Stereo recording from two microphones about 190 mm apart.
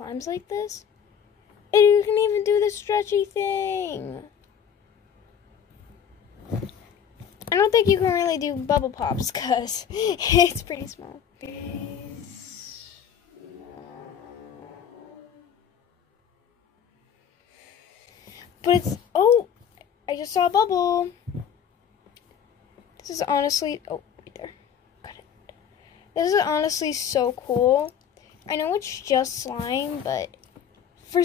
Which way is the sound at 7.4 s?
20° left (ahead or behind).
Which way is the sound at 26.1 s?
20° left (ahead or behind).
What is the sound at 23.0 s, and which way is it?
A woman's voice, 20° left (ahead or behind).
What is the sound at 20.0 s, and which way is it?
A woman's voice, 20° left (ahead or behind).